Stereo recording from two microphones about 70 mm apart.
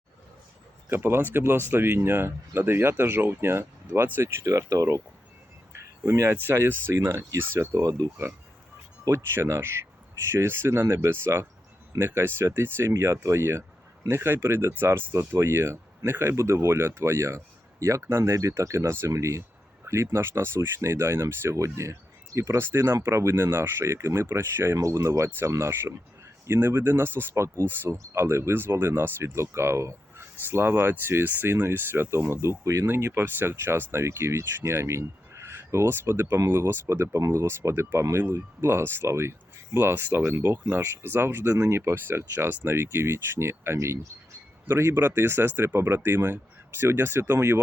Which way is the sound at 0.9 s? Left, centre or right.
Right.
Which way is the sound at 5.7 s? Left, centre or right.
Right.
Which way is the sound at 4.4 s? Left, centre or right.
Right.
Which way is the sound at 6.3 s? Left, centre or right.
Right.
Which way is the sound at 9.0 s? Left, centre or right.
Right.